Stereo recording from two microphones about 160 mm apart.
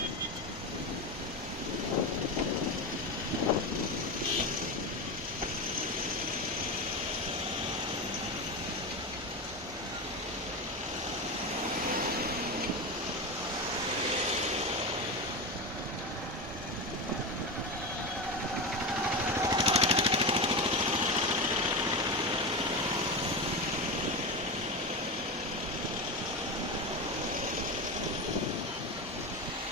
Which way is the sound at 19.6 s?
40° right (ahead or behind).